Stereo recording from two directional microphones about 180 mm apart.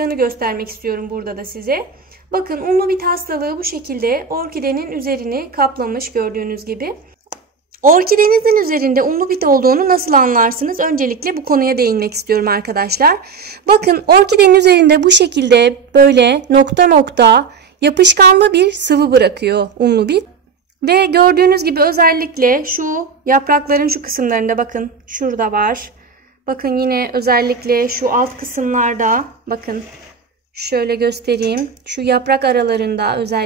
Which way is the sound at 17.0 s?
70° right (ahead or behind).